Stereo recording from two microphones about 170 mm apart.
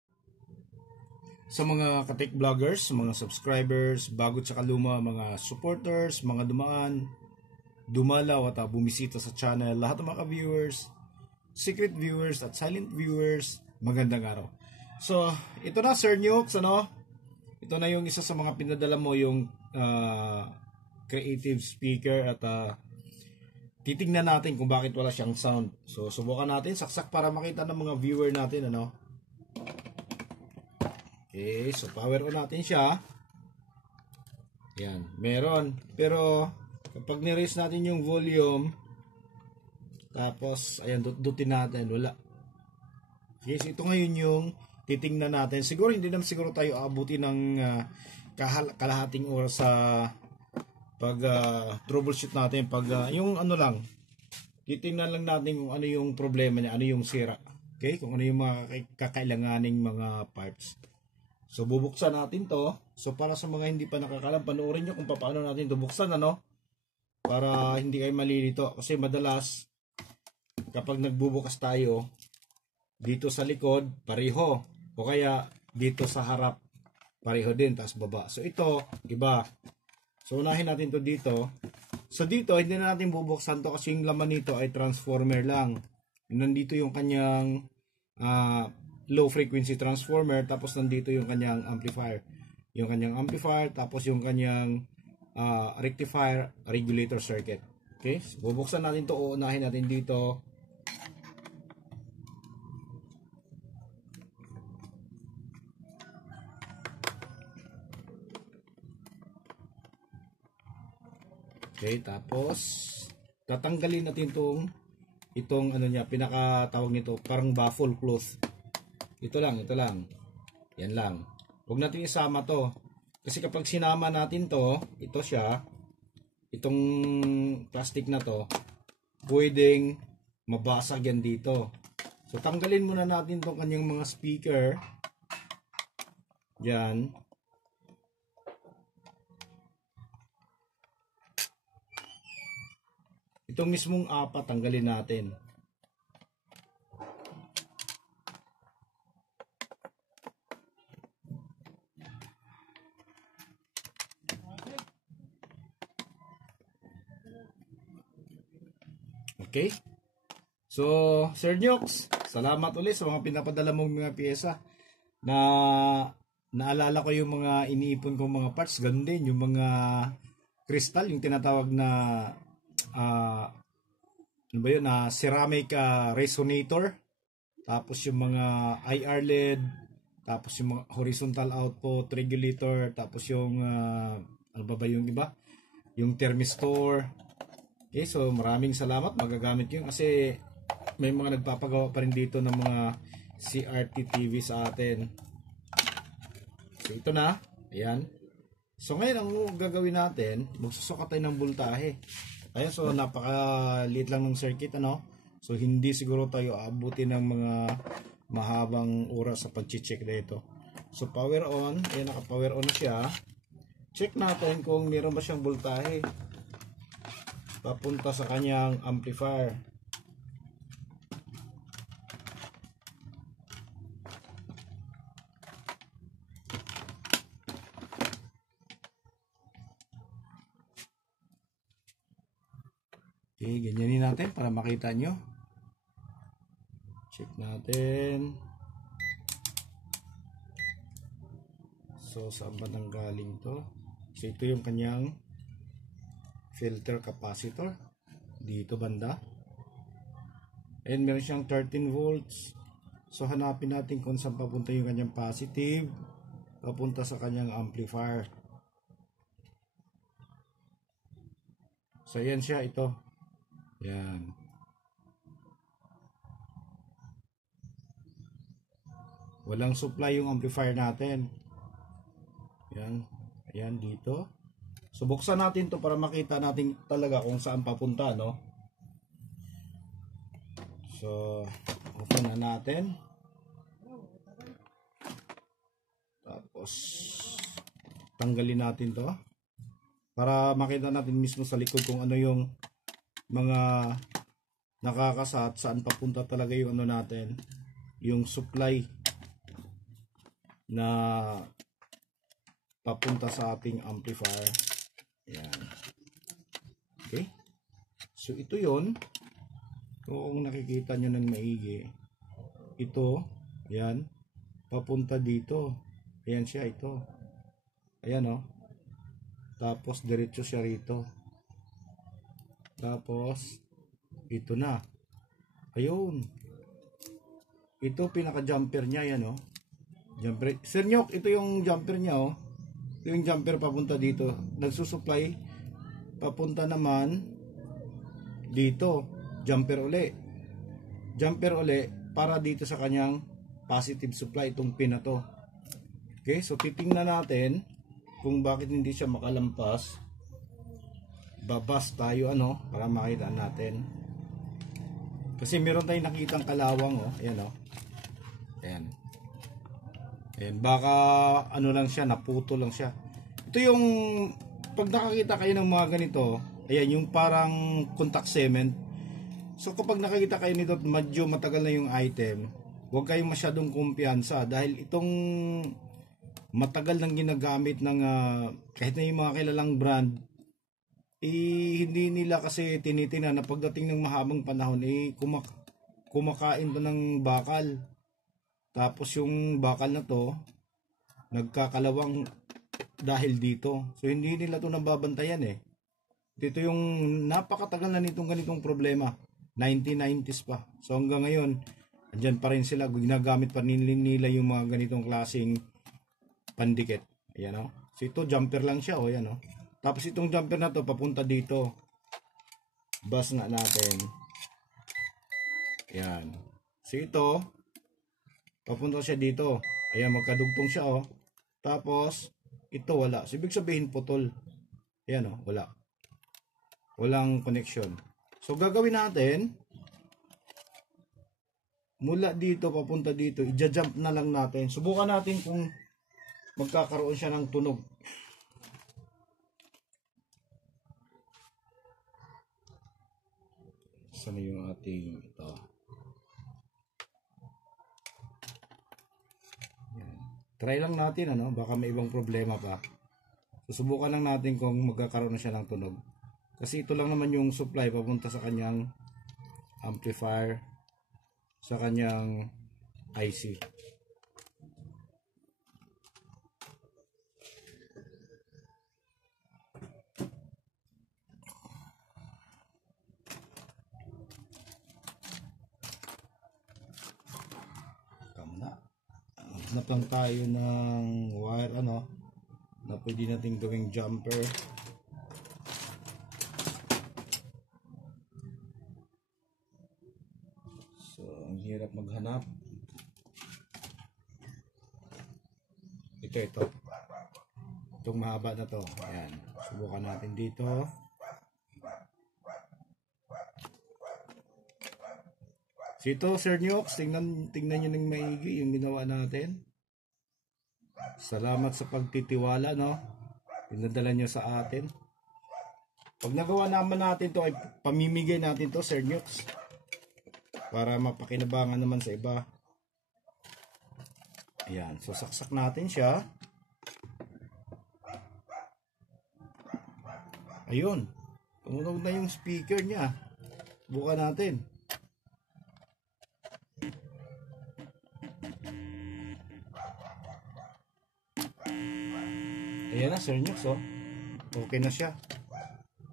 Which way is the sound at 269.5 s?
45° left (ahead or behind).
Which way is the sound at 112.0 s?
55° left (ahead or behind).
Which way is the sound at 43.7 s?
55° left (ahead or behind).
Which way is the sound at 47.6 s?
55° left (ahead or behind).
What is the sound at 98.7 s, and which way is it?
Speech, 50° left (ahead or behind).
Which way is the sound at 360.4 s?
60° left (ahead or behind).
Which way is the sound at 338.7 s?
55° left (ahead or behind).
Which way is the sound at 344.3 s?
60° left (ahead or behind).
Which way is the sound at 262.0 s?
50° left (ahead or behind).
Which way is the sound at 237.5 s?
50° left (ahead or behind).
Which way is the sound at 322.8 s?
55° left (ahead or behind).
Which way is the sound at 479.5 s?
50° left (ahead or behind).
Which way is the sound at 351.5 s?
45° left (ahead or behind).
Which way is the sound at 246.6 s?
60° left (ahead or behind).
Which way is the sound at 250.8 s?
55° left (ahead or behind).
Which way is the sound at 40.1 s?
55° left (ahead or behind).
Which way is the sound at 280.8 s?
50° left (ahead or behind).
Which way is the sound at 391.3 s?
60° left (ahead or behind).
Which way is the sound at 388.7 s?
55° left (ahead or behind).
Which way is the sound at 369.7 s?
55° left (ahead or behind).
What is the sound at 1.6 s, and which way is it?
Speech, 60° left (ahead or behind).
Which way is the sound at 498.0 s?
55° left (ahead or behind).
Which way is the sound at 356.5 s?
60° left (ahead or behind).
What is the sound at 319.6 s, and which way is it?
Speech, 55° left (ahead or behind).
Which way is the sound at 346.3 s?
55° left (ahead or behind).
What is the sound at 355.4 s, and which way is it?
Speech, 50° left (ahead or behind).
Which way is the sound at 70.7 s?
50° left (ahead or behind).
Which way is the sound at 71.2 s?
50° left (ahead or behind).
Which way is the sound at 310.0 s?
60° left (ahead or behind).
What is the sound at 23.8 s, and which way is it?
Speech, 55° left (ahead or behind).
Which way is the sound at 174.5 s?
55° left (ahead or behind).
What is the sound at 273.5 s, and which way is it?
Speech, 50° left (ahead or behind).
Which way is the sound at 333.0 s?
55° left (ahead or behind).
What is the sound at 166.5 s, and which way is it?
Speech, 55° left (ahead or behind).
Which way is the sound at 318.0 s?
60° left (ahead or behind).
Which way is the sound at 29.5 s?
10° right (ahead or behind).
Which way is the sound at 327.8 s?
55° left (ahead or behind).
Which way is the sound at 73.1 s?
50° left (ahead or behind).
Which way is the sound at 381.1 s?
55° left (ahead or behind).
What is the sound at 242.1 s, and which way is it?
Speech, 50° left (ahead or behind).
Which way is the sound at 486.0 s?
40° left (ahead or behind).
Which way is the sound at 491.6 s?
40° left (ahead or behind).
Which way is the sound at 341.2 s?
60° left (ahead or behind).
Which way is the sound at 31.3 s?
50° left (ahead or behind).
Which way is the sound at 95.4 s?
55° left (ahead or behind).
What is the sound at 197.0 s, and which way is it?
Speech, 50° left (ahead or behind).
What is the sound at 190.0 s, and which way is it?
Speech, 50° left (ahead or behind).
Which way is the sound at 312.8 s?
55° left (ahead or behind).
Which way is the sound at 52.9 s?
25° left (ahead or behind).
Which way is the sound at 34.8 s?
50° left (ahead or behind).